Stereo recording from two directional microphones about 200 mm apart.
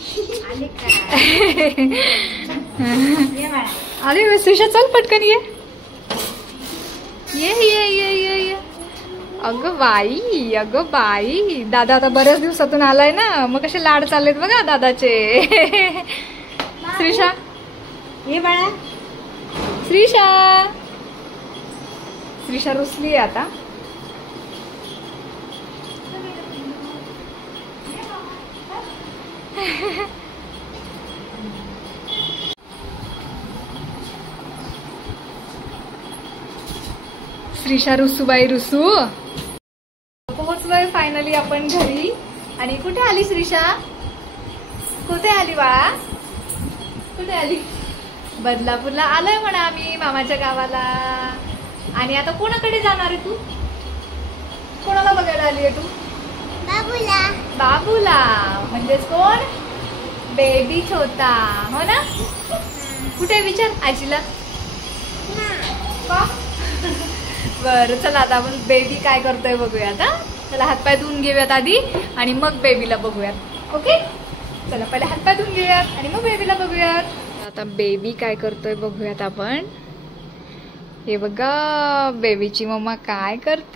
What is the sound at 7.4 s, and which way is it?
A woman's voice, 5° left (ahead or behind).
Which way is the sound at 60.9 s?
10° right (ahead or behind).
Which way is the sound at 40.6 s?
10° right (ahead or behind).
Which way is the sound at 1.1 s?
5° left (ahead or behind).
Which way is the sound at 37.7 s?
5° left (ahead or behind).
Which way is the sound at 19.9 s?
40° left (ahead or behind).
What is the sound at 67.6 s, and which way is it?
A woman's voice, 5° right (ahead or behind).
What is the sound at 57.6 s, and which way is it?
A woman's voice, 10° right (ahead or behind).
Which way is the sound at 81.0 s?
5° left (ahead or behind).